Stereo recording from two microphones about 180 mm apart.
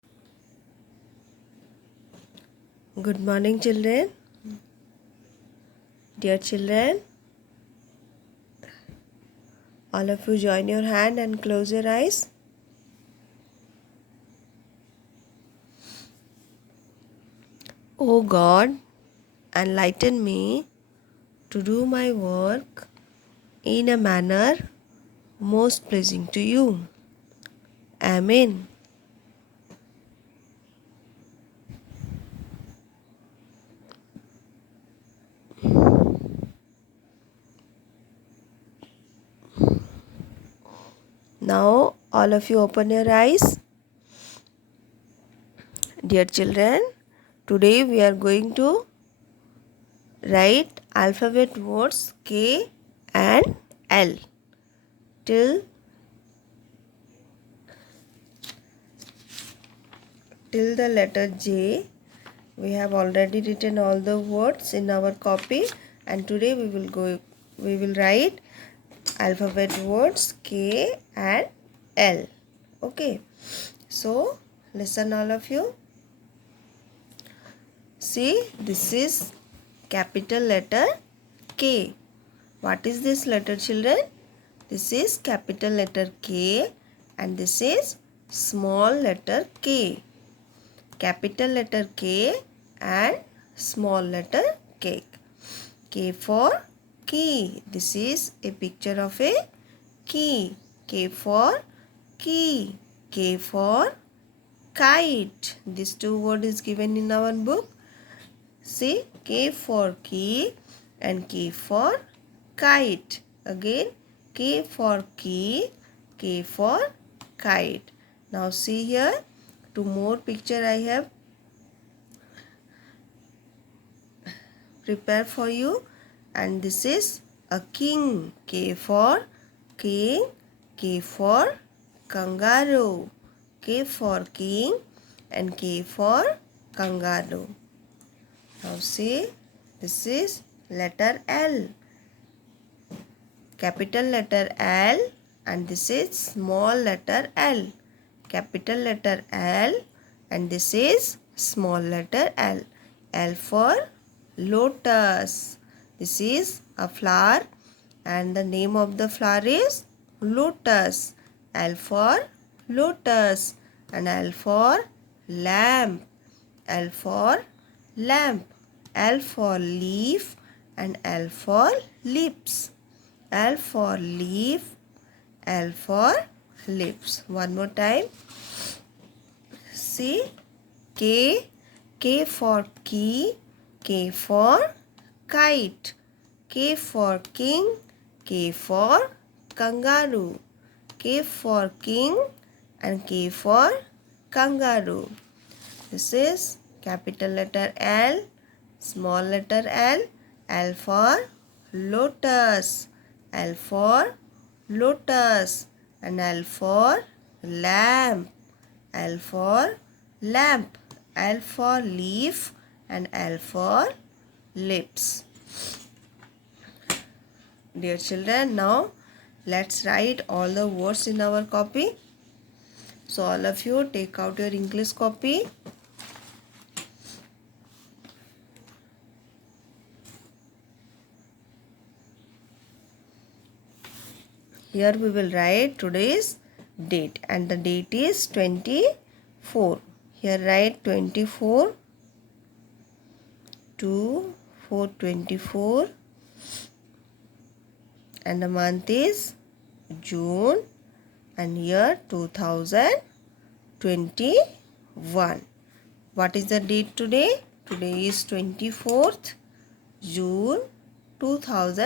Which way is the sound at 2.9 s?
50° left (ahead or behind).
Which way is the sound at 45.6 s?
50° left (ahead or behind).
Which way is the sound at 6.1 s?
50° left (ahead or behind).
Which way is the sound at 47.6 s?
60° left (ahead or behind).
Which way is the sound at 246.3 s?
50° left (ahead or behind).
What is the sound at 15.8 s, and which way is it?
Snort, 60° left (ahead or behind).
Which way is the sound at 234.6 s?
50° left (ahead or behind).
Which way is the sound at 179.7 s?
60° left (ahead or behind).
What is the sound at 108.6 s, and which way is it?
A woman's voice, 55° left (ahead or behind).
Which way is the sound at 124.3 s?
60° left (ahead or behind).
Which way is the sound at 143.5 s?
60° left (ahead or behind).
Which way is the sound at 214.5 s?
65° left (ahead or behind).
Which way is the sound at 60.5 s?
60° left (ahead or behind).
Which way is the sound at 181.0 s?
60° left (ahead or behind).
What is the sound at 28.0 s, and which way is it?
A woman's voice, 60° left (ahead or behind).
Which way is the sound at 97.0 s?
60° left (ahead or behind).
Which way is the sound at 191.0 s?
60° left (ahead or behind).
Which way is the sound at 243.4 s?
55° left (ahead or behind).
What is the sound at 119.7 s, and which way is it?
A woman's voice, 55° left (ahead or behind).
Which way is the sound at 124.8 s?
60° left (ahead or behind).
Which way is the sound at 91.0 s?
60° left (ahead or behind).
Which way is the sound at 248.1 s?
55° left (ahead or behind).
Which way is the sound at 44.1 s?
40° left (ahead or behind).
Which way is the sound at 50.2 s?
55° left (ahead or behind).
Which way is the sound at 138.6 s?
60° left (ahead or behind).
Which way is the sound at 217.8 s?
60° left (ahead or behind).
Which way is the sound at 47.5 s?
65° left (ahead or behind).